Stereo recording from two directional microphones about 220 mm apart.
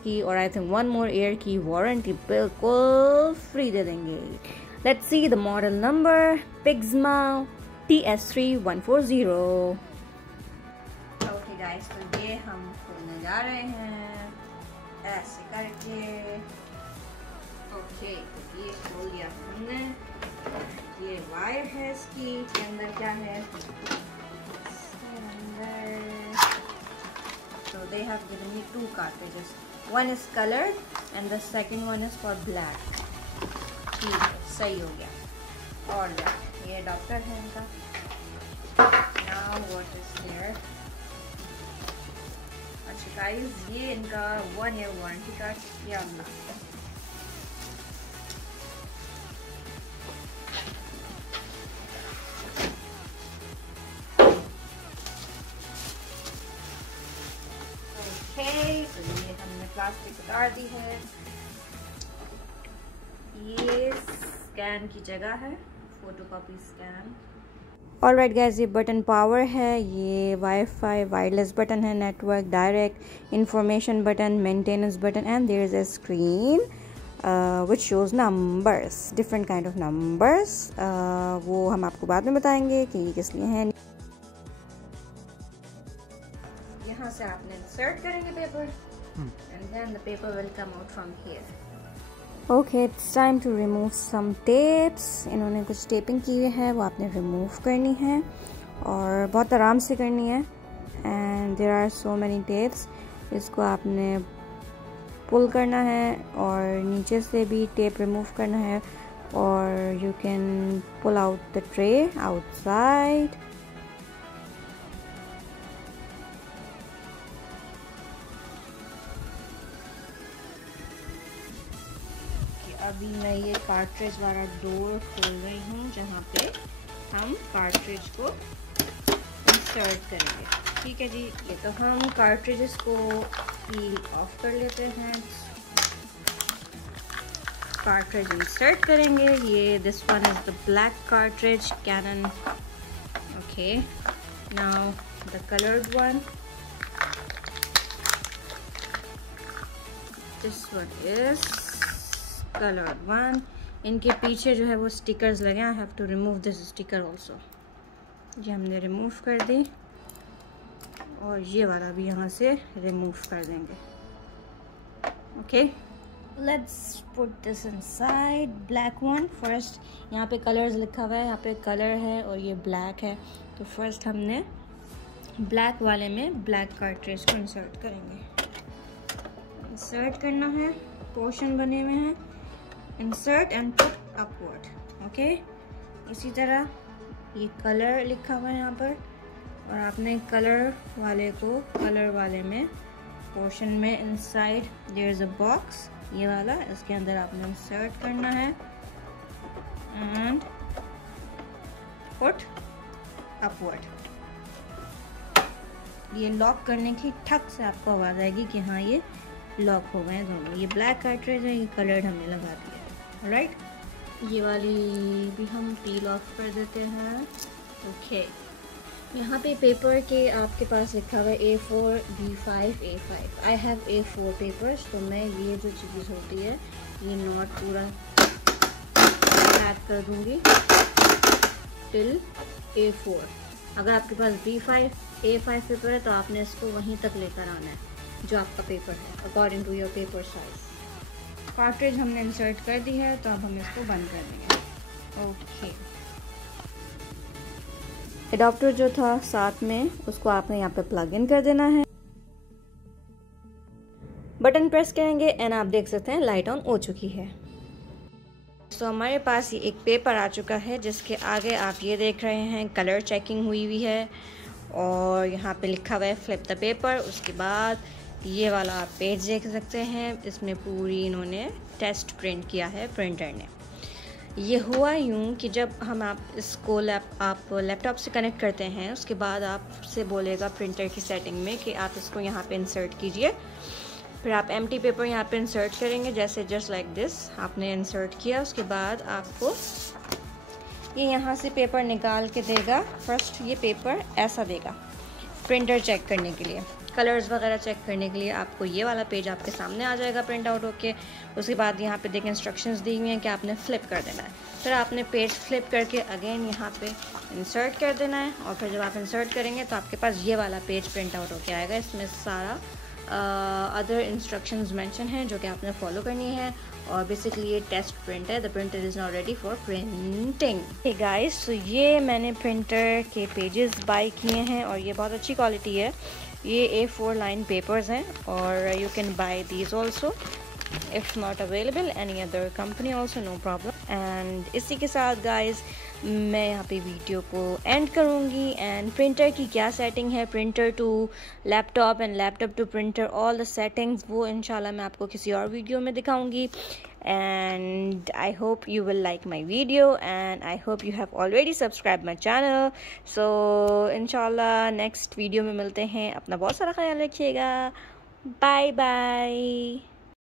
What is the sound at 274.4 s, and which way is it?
A woman's voice, 5° right (ahead or behind).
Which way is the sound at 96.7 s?
Centre (ahead or behind).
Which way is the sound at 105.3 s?
10° left (ahead or behind).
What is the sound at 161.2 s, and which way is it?
A woman's voice, 50° left (ahead or behind).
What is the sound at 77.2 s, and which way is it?
A woman's voice, 5° left (ahead or behind).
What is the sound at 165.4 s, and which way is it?
A woman's voice, 50° left (ahead or behind).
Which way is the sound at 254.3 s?
5° left (ahead or behind).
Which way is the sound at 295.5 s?
5° right (ahead or behind).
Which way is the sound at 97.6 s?
15° left (ahead or behind).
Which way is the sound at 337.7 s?
5° right (ahead or behind).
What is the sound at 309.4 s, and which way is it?
Speech, 5° right (ahead or behind).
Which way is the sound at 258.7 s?
5° right (ahead or behind).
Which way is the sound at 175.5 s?
35° left (ahead or behind).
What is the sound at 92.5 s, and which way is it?
A woman's voice, 15° left (ahead or behind).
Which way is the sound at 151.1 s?
55° left (ahead or behind).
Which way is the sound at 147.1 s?
5° right (ahead or behind).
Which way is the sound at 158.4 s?
50° left (ahead or behind).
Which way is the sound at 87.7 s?
15° left (ahead or behind).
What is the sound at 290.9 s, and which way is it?
A woman's voice, 10° right (ahead or behind).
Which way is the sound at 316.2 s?
Centre (ahead or behind).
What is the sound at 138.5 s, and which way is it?
A woman's voice, 50° left (ahead or behind).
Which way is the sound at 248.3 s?
10° left (ahead or behind).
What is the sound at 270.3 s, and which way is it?
A woman's voice, centre (ahead or behind).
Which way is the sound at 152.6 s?
55° left (ahead or behind).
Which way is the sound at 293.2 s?
10° right (ahead or behind).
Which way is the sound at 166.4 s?
35° left (ahead or behind).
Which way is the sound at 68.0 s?
10° left (ahead or behind).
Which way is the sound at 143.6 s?
45° left (ahead or behind).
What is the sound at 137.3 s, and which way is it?
Typing, centre (ahead or behind).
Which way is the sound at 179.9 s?
45° left (ahead or behind).